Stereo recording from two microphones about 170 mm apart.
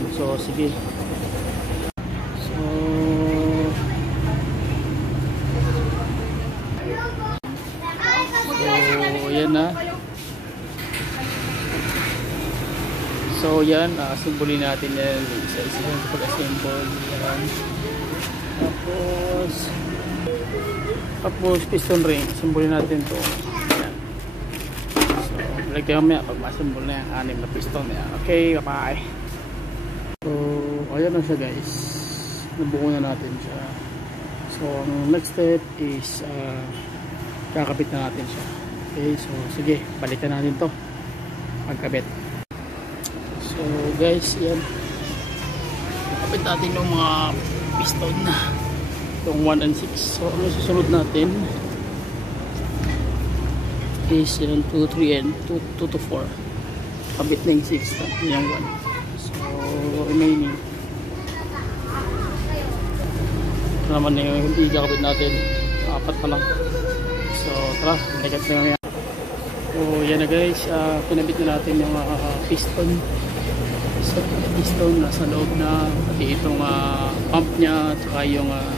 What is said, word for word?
So sige. So So yan na. So yan, assemble natin yan, isa-isa yung pag-assemble yan. Tapos tapos piston ring, assemble natin to. Yan. So lagyan kami pag ma-assemble na yung anim na piston yan. Okay, bye. So ayan na siya guys, nabuo na natin siya. So ang next step is uh, kakabit na natin siya. Okay, so sige, balikan natin to pagkabit. So guys, yan, kapit natin yung mga piston na itong one and six. So ang susunod natin is yung two, three and two to four. Kapit na yung six, yung one. So remaining ito naman na yung hindi kakapit natin, apat pa lang. So tara, balikat na kami. So yan na guys, uh, pinabit na natin yung uh, piston. So, piston nasa loob na, pati itong uh, pump nya, tsaka yung uh,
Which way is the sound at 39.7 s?
5° left (ahead or behind).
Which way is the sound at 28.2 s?
10° right (ahead or behind).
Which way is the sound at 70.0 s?
5° right (ahead or behind).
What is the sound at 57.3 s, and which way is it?
Speech, 15° left (ahead or behind).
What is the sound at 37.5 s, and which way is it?
Speech, 10° left (ahead or behind).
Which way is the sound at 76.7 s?
5° right (ahead or behind).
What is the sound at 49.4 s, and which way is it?
Speech, 10° left (ahead or behind).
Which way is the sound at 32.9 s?
15° left (ahead or behind).